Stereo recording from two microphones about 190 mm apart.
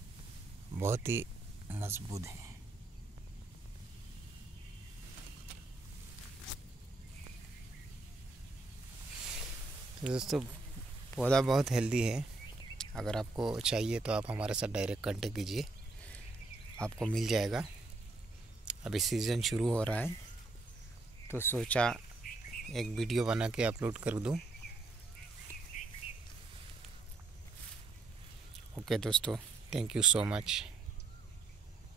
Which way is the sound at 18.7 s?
5° right (ahead or behind).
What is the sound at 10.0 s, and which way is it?
Speech, 5° right (ahead or behind).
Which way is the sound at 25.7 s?
45° left (ahead or behind).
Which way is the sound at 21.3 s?
10° left (ahead or behind).